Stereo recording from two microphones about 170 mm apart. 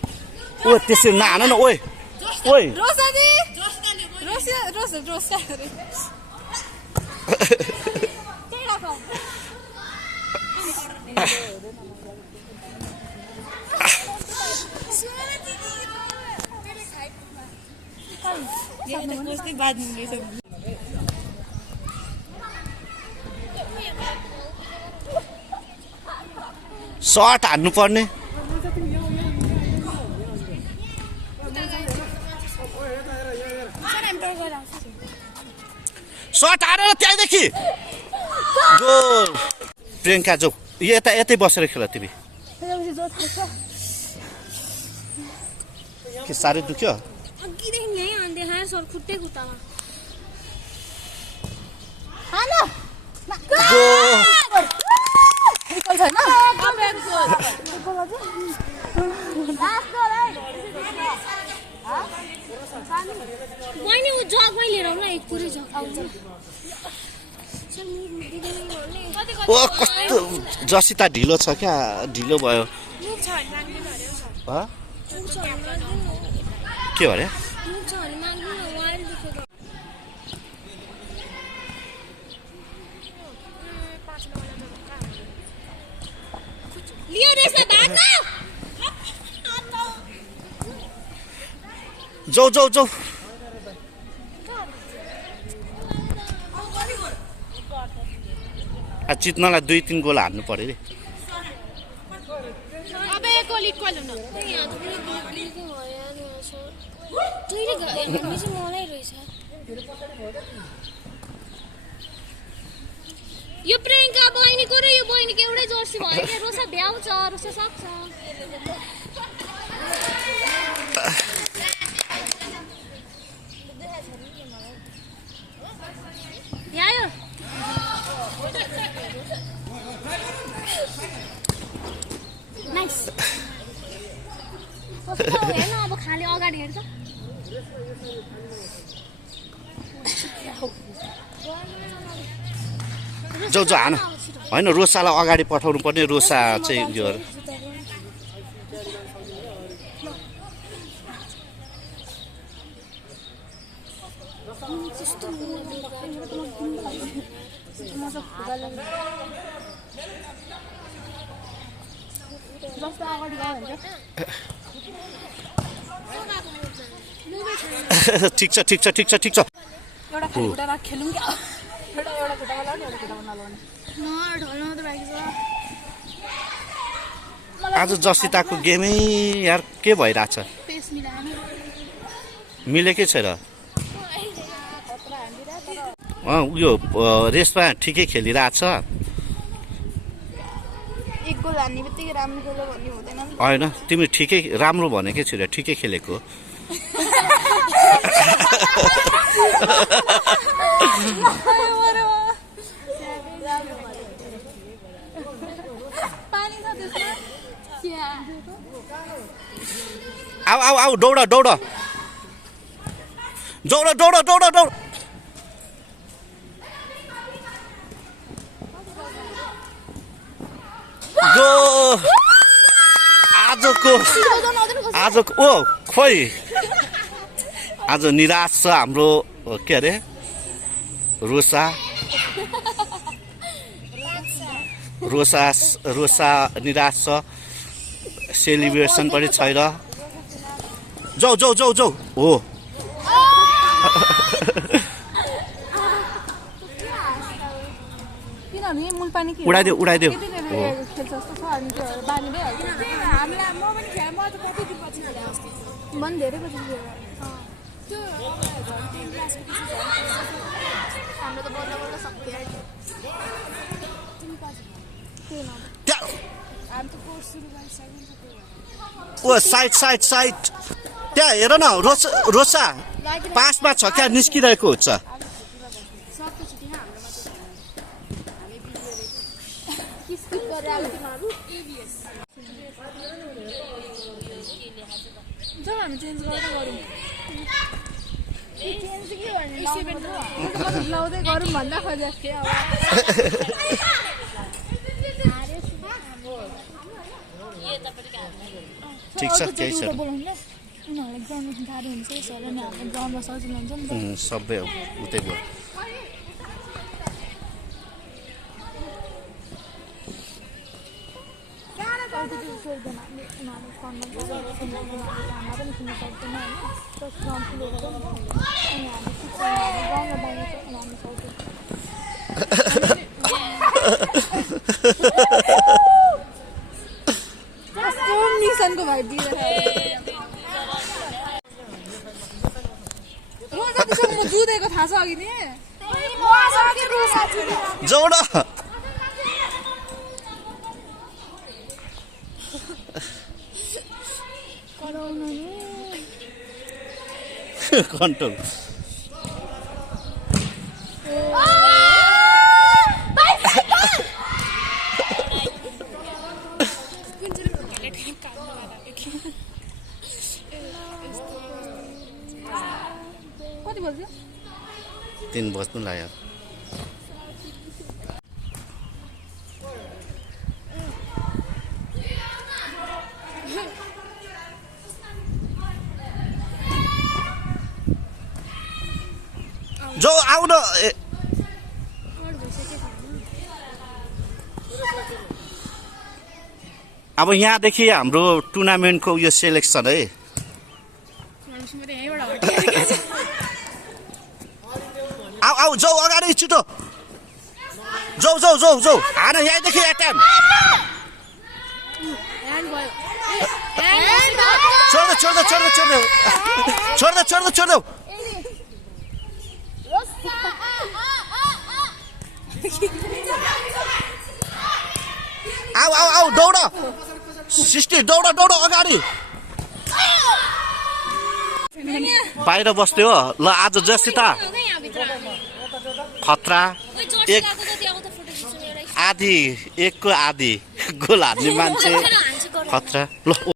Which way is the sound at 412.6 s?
40° left (ahead or behind).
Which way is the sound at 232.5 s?
30° left (ahead or behind).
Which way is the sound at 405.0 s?
15° right (ahead or behind).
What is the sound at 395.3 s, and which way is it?
Speech, 15° right (ahead or behind).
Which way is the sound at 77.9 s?
65° right (ahead or behind).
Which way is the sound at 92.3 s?
15° right (ahead or behind).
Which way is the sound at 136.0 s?
65° right (ahead or behind).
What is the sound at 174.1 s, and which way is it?
Speech, 90° right.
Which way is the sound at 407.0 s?
15° right (ahead or behind).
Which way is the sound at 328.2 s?
45° right (ahead or behind).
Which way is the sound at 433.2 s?
Centre (ahead or behind).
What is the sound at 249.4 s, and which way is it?
Speech, 10° right (ahead or behind).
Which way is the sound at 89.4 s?
40° right (ahead or behind).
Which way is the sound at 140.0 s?
90° right.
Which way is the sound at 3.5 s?
45° right (ahead or behind).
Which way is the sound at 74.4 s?
15° right (ahead or behind).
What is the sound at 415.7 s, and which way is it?
Speech, 20° right (ahead or behind).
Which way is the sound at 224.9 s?
10° right (ahead or behind).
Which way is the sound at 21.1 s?
10° left (ahead or behind).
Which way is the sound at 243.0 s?
Centre (ahead or behind).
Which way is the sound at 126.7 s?
90° right.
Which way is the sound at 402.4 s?
25° right (ahead or behind).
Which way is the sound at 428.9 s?
Centre (ahead or behind).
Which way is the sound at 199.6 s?
10° right (ahead or behind).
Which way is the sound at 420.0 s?
35° left (ahead or behind).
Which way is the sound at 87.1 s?
70° right (ahead or behind).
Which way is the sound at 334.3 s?
65° right (ahead or behind).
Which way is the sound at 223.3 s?
10° right (ahead or behind).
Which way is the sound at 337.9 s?
20° right (ahead or behind).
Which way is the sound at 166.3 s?
55° right (ahead or behind).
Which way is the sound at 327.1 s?
25° right (ahead or behind).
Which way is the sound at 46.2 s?
20° right (ahead or behind).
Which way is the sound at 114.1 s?
60° right (ahead or behind).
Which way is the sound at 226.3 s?
65° right (ahead or behind).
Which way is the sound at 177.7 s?
5° right (ahead or behind).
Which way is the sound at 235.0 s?
10° right (ahead or behind).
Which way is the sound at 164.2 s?
Centre (ahead or behind).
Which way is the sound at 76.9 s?
Centre (ahead or behind).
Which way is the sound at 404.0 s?
85° right.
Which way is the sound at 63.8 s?
70° right (ahead or behind).